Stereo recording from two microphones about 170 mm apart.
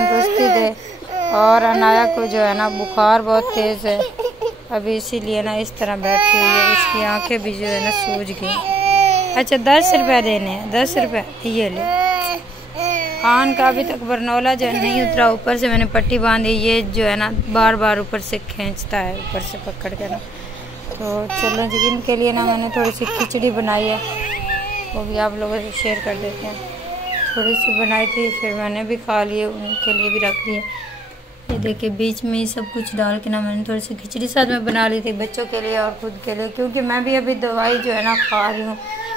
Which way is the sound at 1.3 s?
Centre (ahead or behind).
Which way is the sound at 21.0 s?
15° right (ahead or behind).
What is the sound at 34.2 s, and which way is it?
Speech, 5° right (ahead or behind).